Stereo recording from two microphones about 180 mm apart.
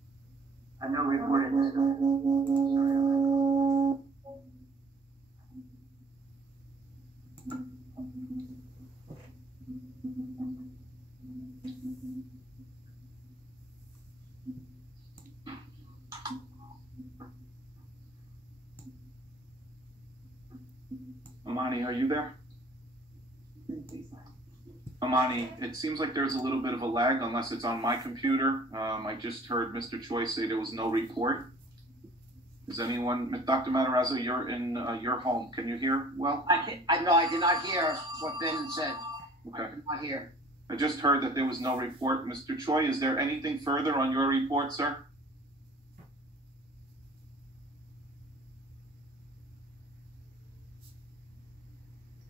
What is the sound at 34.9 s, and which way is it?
Speech, 25° right (ahead or behind).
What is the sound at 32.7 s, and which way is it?
Speech, 25° right (ahead or behind).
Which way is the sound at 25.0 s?
25° right (ahead or behind).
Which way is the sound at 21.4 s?
25° right (ahead or behind).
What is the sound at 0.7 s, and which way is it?
Speech, 25° right (ahead or behind).